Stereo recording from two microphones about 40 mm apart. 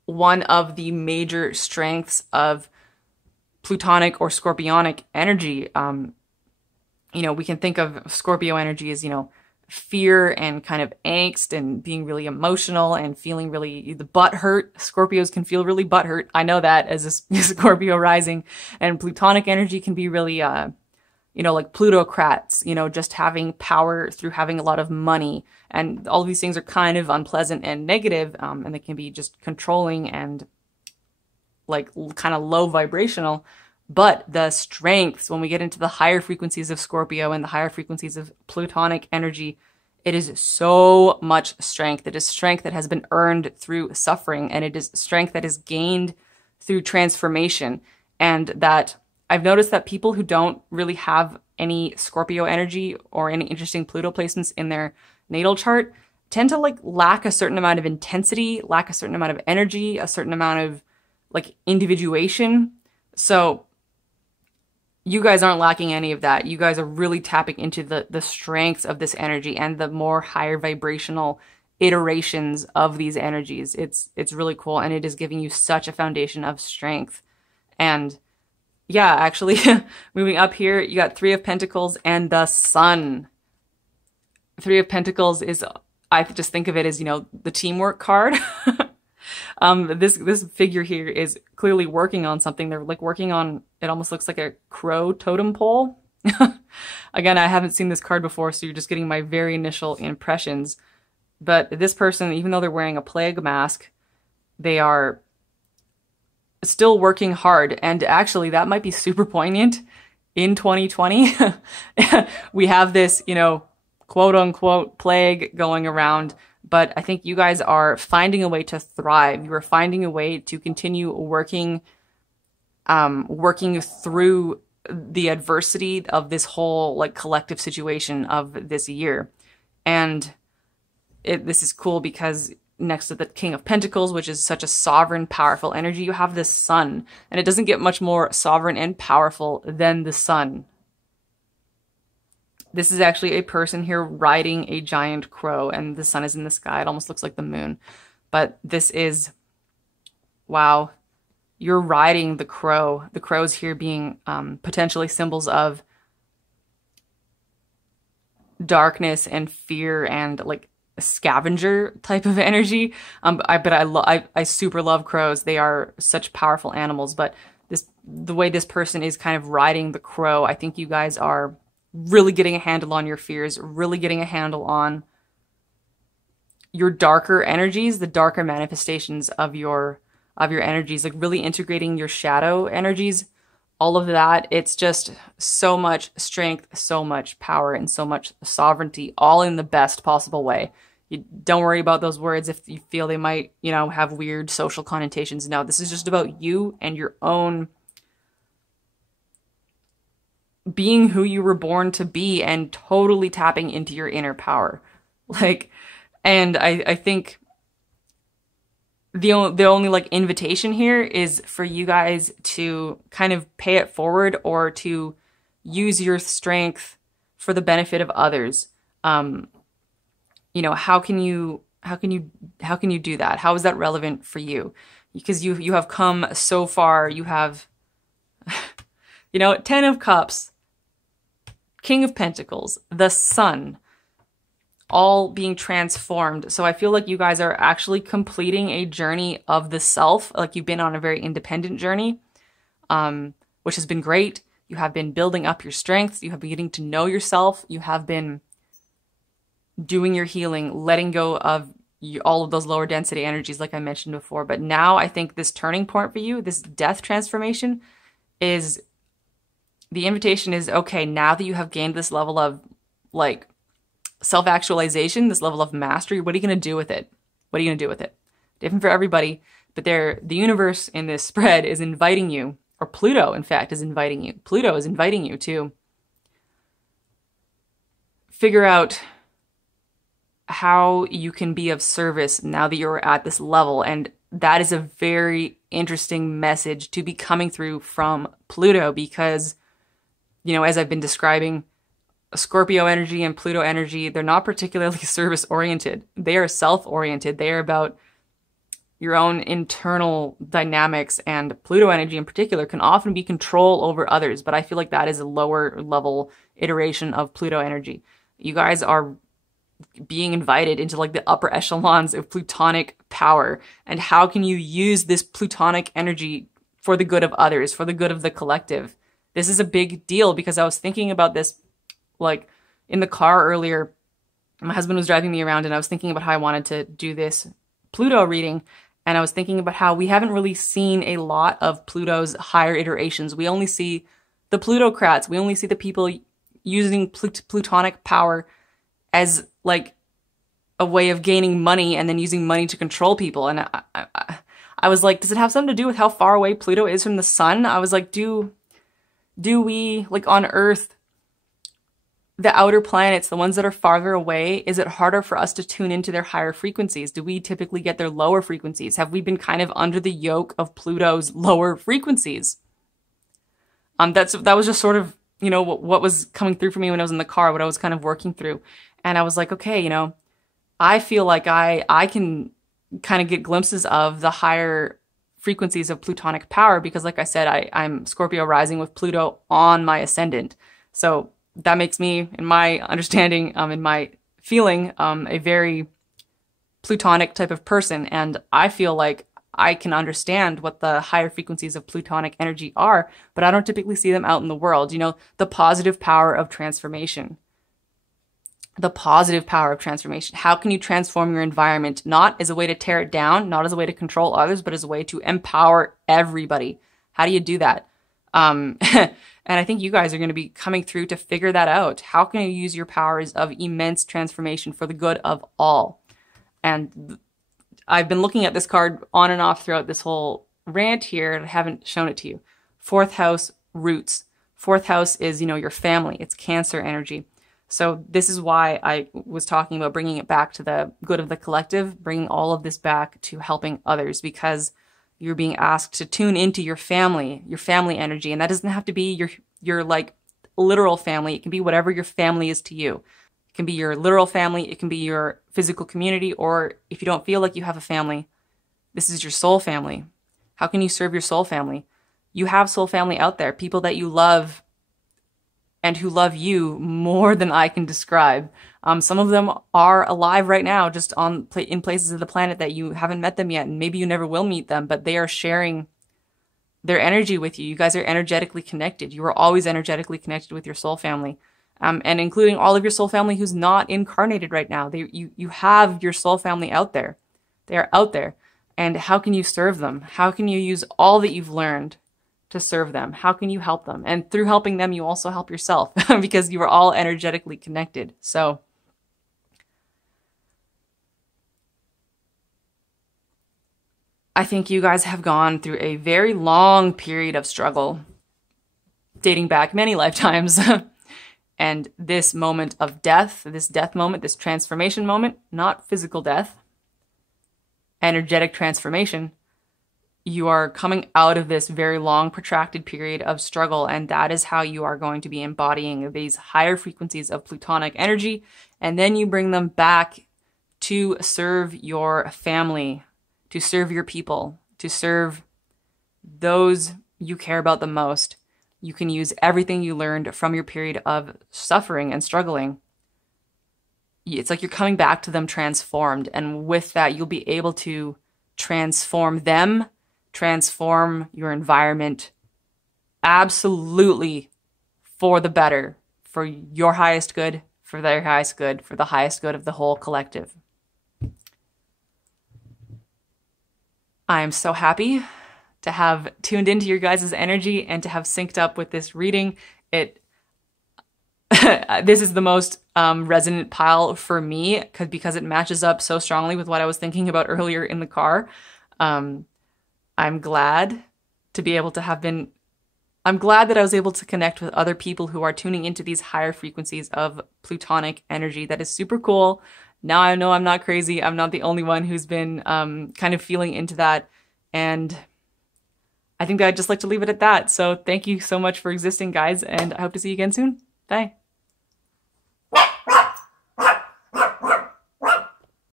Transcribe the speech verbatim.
one of the major strengths of Plutonic or Scorpionic energy. Um, you know, we can think of Scorpio energy as, you know, fear and kind of angst and being really emotional and feeling really the butt hurt. Scorpios can feel really butt hurt. I know that as a Scorpio rising. And Plutonic energy can be really, uh, you know, like plutocrats, you know, just having power through having a lot of money. And all of these things are kind of unpleasant and negative, um, and they can be just controlling and like kind of low vibrational. But the strengths, when we get into the higher frequencies of Scorpio and the higher frequencies of Plutonic energy, it is so much strength. It is strength that has been earned through suffering, and it is strength that is gained through transformation. And that I've noticed that people who don't really have any Scorpio energy or any interesting Pluto placements in their natal chart tend to like lack a certain amount of intensity, lack a certain amount of energy, a certain amount of like individuation. So you guys aren't lacking any of that. You guys are really tapping into the, the strengths of this energy and the more higher vibrational iterations of these energies. It's, it's really cool. And it is giving you such a foundation of strength. And yeah, actually, moving up here, you got Three of Pentacles and the Sun. Three of Pentacles is, I just think of it as, you know, the teamwork card. um, this this figure here is clearly working on something. They're like working on, it almost looks like a crow totem pole. Again, I haven't seen this card before, so you're just getting my very initial impressions. But this person, even though they're wearing a plague mask, they are still working hard. And actually that might be super poignant in twenty twenty. We have this, you know, quote unquote plague going around, but I think you guys are finding a way to thrive. You are finding a way to continue working, um, working through the adversity of this whole like collective situation of this year. And it, this is cool because next to the King of Pentacles, which is such a sovereign, powerful energy, you have the Sun. And it doesn't get much more sovereign and powerful than the Sun. This is actually a person here riding a giant crow, and the sun is in the sky. It almost looks like the moon. But this is, wow, you're riding the crow. The crows here being um, potentially symbols of darkness and fear and like a scavenger type of energy. Um, I, but I, lo I, I super love crows. They are such powerful animals. But this, the way this person is kind of riding the crow, I think you guys are really getting a handle on your fears, really getting a handle on your darker energies, the darker manifestations of your of your energies, like really integrating your shadow energies, all of that. It's just so much strength, so much power, and so much sovereignty, all in the best possible way. You don't worry about those words if you feel they might, you know, have weird social connotations. No, this is just about you and your own being who you were born to be and totally tapping into your inner power. Like, and I, I think the only, the only like invitation here is for you guys to kind of pay it forward or to use your strength for the benefit of others. Um, you know, how can you, how can you, how can you do that? How is that relevant for you? Because you, you have come so far. You have, you know, Ten of Cups, King of Pentacles, the Sun, all being transformed. So I feel like you guys are actually completing a journey of the self. Like you've been on a very independent journey, um, which has been great. You have been building up your strengths. You have been getting to know yourself. You have been doing your healing, letting go of all of those lower density energies, like I mentioned before. But now I think this turning point for you, this death transformation, is the invitation is, okay, now that you have gained this level of like self-actualization, this level of mastery, what are you going to do with it? What are you going to do with it? Different for everybody, but there, the universe in this spread is inviting you, or Pluto, in fact, is inviting you. Pluto is inviting you to figure out how you can be of service now that you're at this level. And that is a very interesting message to be coming through from Pluto because, you know, as I've been describing, Scorpio energy and Pluto energy, they're not particularly service-oriented. They are self-oriented. They are about your own internal dynamics, and Pluto energy in particular can often be control over others, but I feel like that is a lower level iteration of Pluto energy. You guys are being invited into like the upper echelons of Plutonic power, and how can you use this Plutonic energy for the good of others, for the good of the collective? This is a big deal, because I was thinking about this like in the car earlier. My husband was driving me around and I was thinking about how I wanted to do this Pluto reading. And I was thinking about how we haven't really seen a lot of Pluto's higher iterations. We only see the Plutocrats. We only see the people using Plut Plutonic power as like a way of gaining money and then using money to control people. And I, I, I was like, does it have something to do with how far away Pluto is from the sun? I was like, do, do we, like on Earth, the outer planets, the ones that are farther away, is it harder for us to tune into their higher frequencies? Do we typically get their lower frequencies? Have we been kind of under the yoke of Pluto's lower frequencies? Um, that's, that was just sort of, you know, what, what was coming through for me when I was in the car, what I was kind of working through. And I was like, okay, you know, I feel like I, I can kind of get glimpses of the higher frequencies of Plutonic power, because like I said, I, I'm Scorpio rising with Pluto on my ascendant. So that makes me, in my understanding, um, in my feeling, um, a very Plutonic type of person. And I feel like I can understand what the higher frequencies of Plutonic energy are, but I don't typically see them out in the world. You know, the positive power of transformation. The positive power of transformation. How can you transform your environment, not as a way to tear it down, not as a way to control others, but as a way to empower everybody? How do you do that? Um, and I think you guys are going to be coming through to figure that out. How can you use your powers of immense transformation for the good of all? And I've been looking at this card on and off throughout this whole rant here, and I haven't shown it to you. Fourth house, roots. Fourth house is, you know, your family. It's Cancer energy. So this is why I was talking about bringing it back to the good of the collective, bringing all of this back to helping others, because you're being asked to tune into your family, your family energy. And that doesn't have to be your, your like literal family. It can be whatever your family is to you. It can be your literal family. It can be your physical community. Or if you don't feel like you have a family, this is your soul family. How can you serve your soul family? You have soul family out there, people that you love and who love you more than I can describe. Um, some of them are alive right now, just on in places of the planet that you haven't met them yet, and maybe you never will meet them, but they are sharing their energy with you. You guys are energetically connected. You are always energetically connected with your soul family, um, and including all of your soul family who's not incarnated right now. They, you, you have your soul family out there. They are out there. And how can you serve them? How can you use all that you've learned to serve them? How can you help them? And through helping them, you also help yourself because you are all energetically connected. So I think you guys have gone through a very long period of struggle, dating back many lifetimes. And this moment of death, this death moment, this transformation moment, not physical death, energetic transformation, you are coming out of this very long, protracted period of struggle, and that is how you are going to be embodying these higher frequencies of Plutonic energy, and then you bring them back to serve your family, to serve your people, to serve those you care about the most. You can use everything you learned from your period of suffering and struggling. It's like you're coming back to them transformed, and with that, you'll be able to transform them, transform your environment absolutely for the better, for your highest good, for their highest good, for the highest good of the whole collective. I am so happy to have tuned into your guys' energy and to have synced up with this reading. It this is the most um, resonant pile for me because because it matches up so strongly with what I was thinking about earlier in the car. Um, I'm glad to be able to have been, I'm glad that I was able to connect with other people who are tuning into these higher frequencies of Plutonic energy. That is super cool. Now I know I'm not crazy. I'm not the only one who's been um, kind of feeling into that. And I think that I'd just like to leave it at that. So thank you so much for existing, guys. And I hope to see you again soon. Bye.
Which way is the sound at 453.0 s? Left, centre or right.
Right.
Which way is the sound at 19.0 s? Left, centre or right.
Right.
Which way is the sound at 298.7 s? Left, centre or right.
Left.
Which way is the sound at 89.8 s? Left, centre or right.
Right.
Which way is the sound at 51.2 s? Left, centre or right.
Right.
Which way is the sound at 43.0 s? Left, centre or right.
Right.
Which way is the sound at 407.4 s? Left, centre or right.
Centre.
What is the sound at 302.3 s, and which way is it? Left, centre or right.
Speech, centre.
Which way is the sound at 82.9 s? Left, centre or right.
Right.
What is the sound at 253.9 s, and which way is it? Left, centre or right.
Speech, right.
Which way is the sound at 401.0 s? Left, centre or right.
Right.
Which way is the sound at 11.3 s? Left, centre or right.
Right.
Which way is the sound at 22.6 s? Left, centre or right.
Right.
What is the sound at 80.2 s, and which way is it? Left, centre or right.
Speech, right.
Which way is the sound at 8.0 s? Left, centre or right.
Right.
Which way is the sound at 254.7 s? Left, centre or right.
Centre.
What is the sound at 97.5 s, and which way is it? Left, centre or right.
Speech, right.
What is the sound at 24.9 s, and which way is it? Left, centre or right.
Speech, right.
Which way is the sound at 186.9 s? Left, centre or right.
Right.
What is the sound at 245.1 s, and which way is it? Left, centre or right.
Speech, right.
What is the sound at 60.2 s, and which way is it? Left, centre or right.
Speech, right.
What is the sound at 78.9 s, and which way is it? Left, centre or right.
Speech, right.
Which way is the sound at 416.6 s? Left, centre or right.
Left.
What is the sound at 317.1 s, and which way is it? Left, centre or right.
Speech, centre.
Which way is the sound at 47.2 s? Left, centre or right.
Centre.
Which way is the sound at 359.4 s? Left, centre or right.
Centre.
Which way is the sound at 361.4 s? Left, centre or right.
Centre.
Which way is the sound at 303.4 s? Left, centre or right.
Right.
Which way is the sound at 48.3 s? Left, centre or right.
Right.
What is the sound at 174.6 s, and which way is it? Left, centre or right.
Speech, right.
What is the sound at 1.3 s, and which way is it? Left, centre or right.
Speech, centre.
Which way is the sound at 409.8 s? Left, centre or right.
Centre.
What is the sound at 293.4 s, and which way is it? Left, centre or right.
Speech, centre.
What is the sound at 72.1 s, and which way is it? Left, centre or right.
Speech, right.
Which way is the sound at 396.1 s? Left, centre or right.
Right.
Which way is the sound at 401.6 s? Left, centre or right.
Centre.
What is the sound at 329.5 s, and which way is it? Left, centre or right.
Speech, right.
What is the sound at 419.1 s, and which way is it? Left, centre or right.
Speech, left.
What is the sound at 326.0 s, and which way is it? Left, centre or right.
Speech, right.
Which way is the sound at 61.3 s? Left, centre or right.
Right.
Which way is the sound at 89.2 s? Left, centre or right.
Centre.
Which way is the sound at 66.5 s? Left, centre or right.
Right.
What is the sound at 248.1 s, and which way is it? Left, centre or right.
Speech, right.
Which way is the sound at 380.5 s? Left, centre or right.
Right.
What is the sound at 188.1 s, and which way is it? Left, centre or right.
Speech, right.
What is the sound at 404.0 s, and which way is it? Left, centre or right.
Speech, right.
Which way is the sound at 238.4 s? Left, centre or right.
Right.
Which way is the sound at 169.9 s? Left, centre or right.
Right.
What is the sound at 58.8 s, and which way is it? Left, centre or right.
Speech, right.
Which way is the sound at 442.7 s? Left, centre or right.
Centre.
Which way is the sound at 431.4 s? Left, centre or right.
Centre.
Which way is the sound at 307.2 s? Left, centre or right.
Right.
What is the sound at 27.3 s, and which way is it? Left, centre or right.
Speech, centre.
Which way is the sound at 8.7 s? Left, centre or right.
Right.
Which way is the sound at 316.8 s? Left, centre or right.
Centre.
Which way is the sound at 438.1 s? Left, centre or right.
Centre.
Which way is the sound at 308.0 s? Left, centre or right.
Centre.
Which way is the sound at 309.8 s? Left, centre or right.
Right.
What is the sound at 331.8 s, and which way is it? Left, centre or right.
Speech, centre.